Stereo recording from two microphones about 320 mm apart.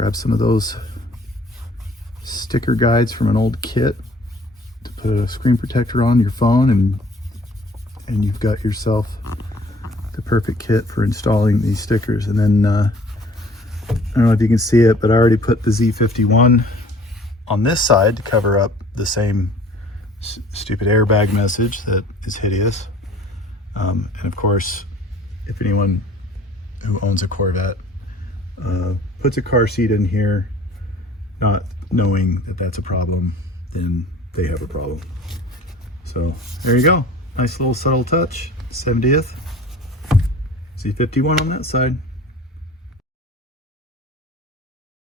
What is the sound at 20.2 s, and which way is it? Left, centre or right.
Speech, centre.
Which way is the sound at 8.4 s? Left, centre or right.
Centre.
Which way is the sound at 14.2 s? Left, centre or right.
Centre.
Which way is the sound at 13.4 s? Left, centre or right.
Centre.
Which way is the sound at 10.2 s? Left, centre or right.
Centre.